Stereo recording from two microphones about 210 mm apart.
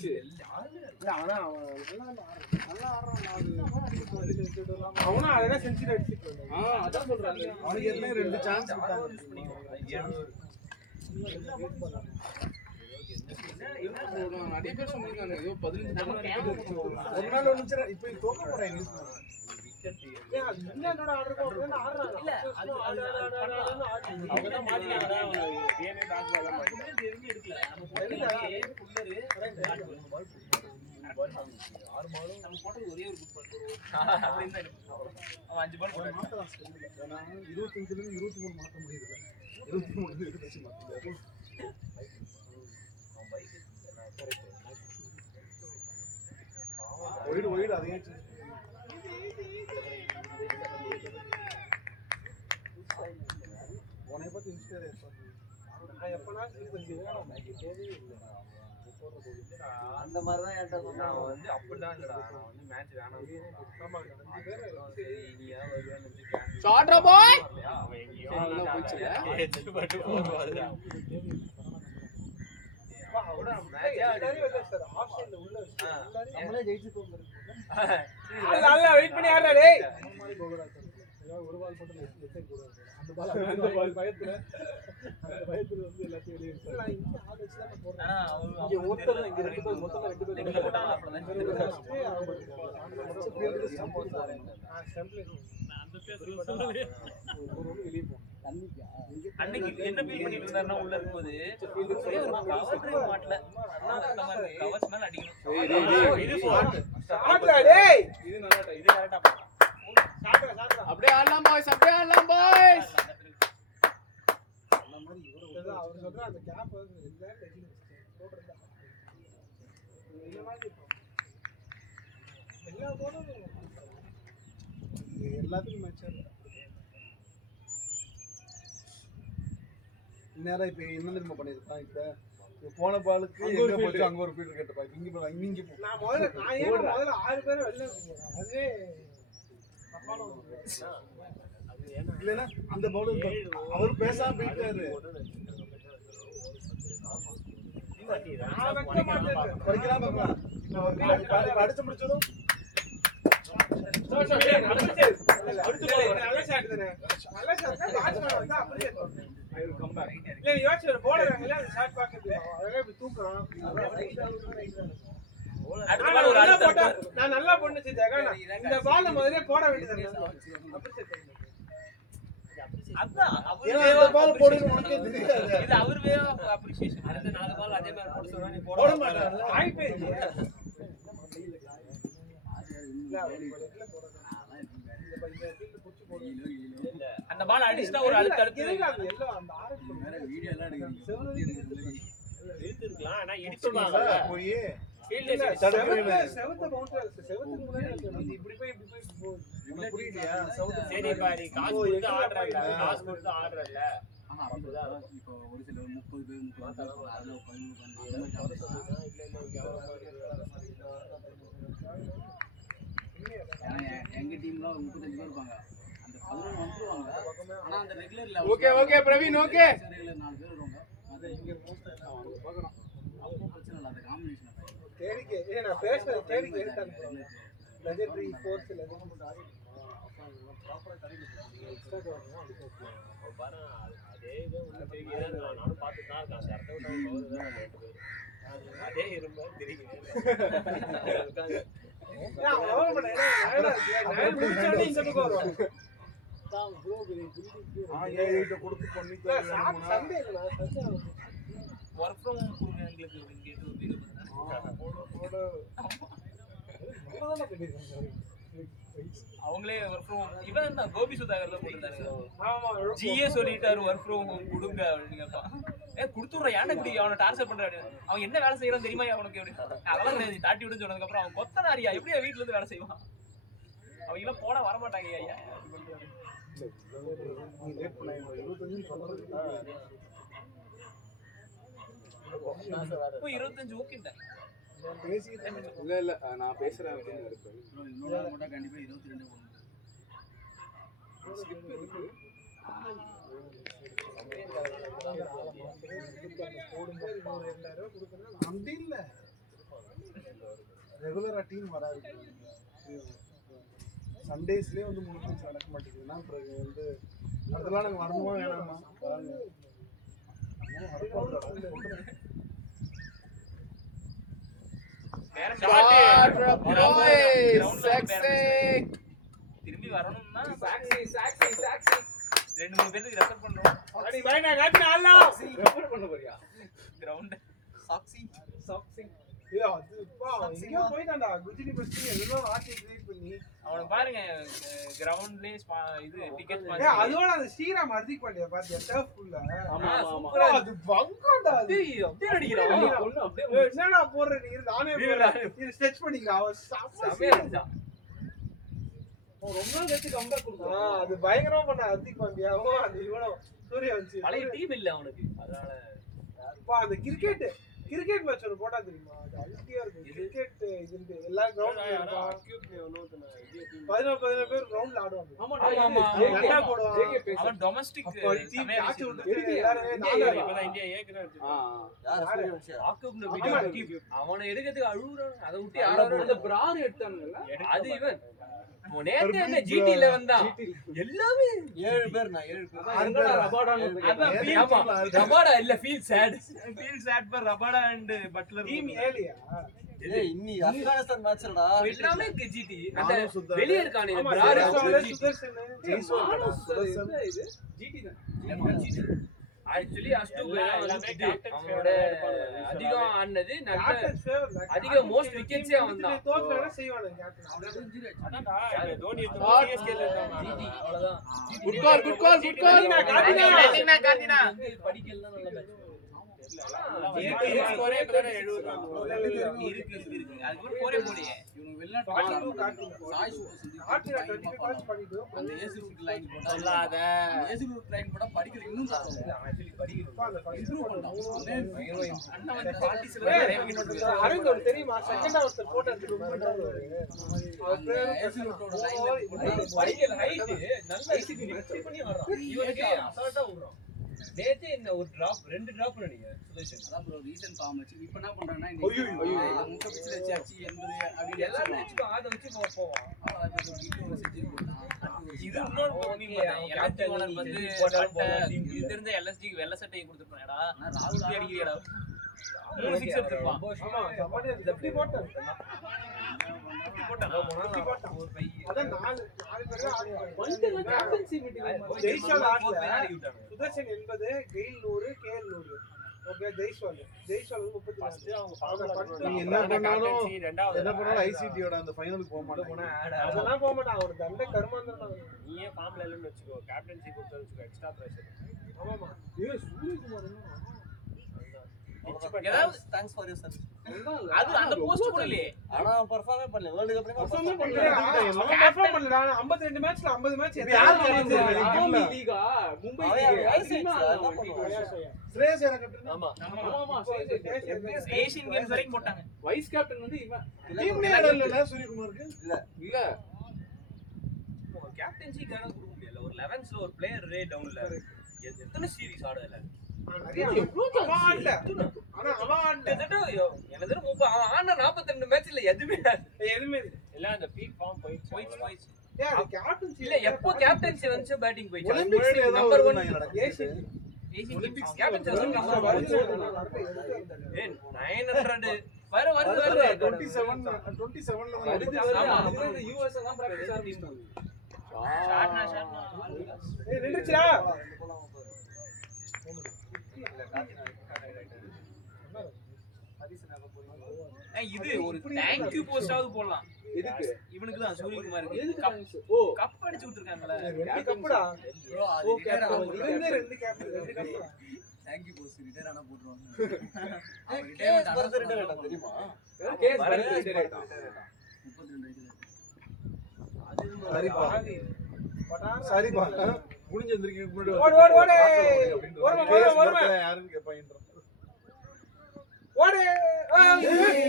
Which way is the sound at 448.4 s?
55° left (ahead or behind).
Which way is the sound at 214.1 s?
55° left (ahead or behind).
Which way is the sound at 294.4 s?
35° left (ahead or behind).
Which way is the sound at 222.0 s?
45° left (ahead or behind).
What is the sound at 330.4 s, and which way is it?
A woman's voice, 50° left (ahead or behind).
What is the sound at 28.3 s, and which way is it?
Speech, 40° left (ahead or behind).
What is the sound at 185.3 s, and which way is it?
A man's voice, 55° left (ahead or behind).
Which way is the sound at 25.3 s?
20° left (ahead or behind).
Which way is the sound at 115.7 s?
40° left (ahead or behind).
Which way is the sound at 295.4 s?
45° left (ahead or behind).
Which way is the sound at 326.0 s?
50° left (ahead or behind).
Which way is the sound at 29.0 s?
20° left (ahead or behind).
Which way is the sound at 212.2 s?
20° left (ahead or behind).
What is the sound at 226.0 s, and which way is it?
Speech, 50° left (ahead or behind).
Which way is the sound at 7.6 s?
45° left (ahead or behind).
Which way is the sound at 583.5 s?
45° left (ahead or behind).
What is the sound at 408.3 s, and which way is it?
A man's voice, 45° left (ahead or behind).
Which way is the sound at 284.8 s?
35° left (ahead or behind).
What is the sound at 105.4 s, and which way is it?
A man's voice, 45° left (ahead or behind).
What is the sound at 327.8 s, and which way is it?
Speech, 50° left (ahead or behind).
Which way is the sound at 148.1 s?
45° left (ahead or behind).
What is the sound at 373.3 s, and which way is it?
Speech, 40° left (ahead or behind).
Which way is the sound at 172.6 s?
45° left (ahead or behind).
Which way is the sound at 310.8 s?
40° left (ahead or behind).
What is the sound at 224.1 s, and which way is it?
A man's voice, 60° left (ahead or behind).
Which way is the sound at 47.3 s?
45° left (ahead or behind).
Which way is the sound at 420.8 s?
50° left (ahead or behind).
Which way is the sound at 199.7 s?
50° left (ahead or behind).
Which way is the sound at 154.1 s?
45° left (ahead or behind).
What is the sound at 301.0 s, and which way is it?
Speech, 40° left (ahead or behind).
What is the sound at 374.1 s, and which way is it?
Speech, 50° left (ahead or behind).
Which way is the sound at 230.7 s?
25° left (ahead or behind).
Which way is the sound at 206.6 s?
45° left (ahead or behind).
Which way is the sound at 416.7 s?
50° left (ahead or behind).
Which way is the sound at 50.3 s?
20° left (ahead or behind).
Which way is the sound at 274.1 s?
50° left (ahead or behind).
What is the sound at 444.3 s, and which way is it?
Speech, 55° left (ahead or behind).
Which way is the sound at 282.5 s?
50° left (ahead or behind).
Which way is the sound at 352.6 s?
50° left (ahead or behind).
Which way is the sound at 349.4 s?
50° left (ahead or behind).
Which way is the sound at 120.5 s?
20° left (ahead or behind).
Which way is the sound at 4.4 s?
35° left (ahead or behind).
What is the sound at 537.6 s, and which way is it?
A man's voice, 50° left (ahead or behind).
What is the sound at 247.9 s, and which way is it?
Speech, 40° left (ahead or behind).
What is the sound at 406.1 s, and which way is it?
A woman's voice, 40° left (ahead or behind).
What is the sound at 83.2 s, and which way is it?
A man's voice, 45° left (ahead or behind).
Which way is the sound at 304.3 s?
40° left (ahead or behind).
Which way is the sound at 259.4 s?
55° left (ahead or behind).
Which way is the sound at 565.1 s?
55° left (ahead or behind).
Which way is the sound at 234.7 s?
50° left (ahead or behind).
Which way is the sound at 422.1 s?
40° left (ahead or behind).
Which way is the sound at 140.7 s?
45° left (ahead or behind).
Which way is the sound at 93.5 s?
45° left (ahead or behind).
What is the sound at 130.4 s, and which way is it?
A man's voice, 40° left (ahead or behind).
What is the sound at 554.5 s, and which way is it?
Speech, 45° left (ahead or behind).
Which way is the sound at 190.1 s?
55° left (ahead or behind).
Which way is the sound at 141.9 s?
40° left (ahead or behind).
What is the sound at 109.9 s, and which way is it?
Clapping, 40° left (ahead or behind).